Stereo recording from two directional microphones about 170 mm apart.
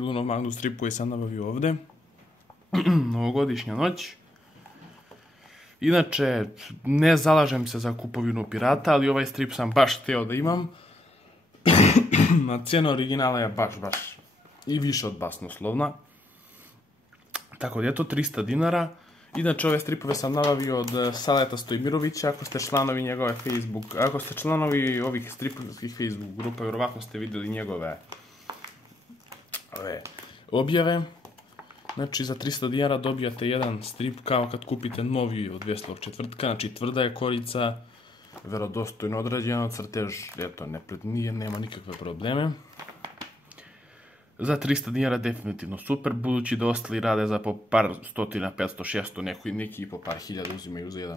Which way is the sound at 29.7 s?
20° left (ahead or behind).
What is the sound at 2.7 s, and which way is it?
Speech, centre (ahead or behind).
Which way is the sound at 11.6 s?
35° left (ahead or behind).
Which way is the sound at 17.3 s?
5° right (ahead or behind).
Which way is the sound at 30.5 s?
30° left (ahead or behind).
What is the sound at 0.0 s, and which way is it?
Speech, 35° left (ahead or behind).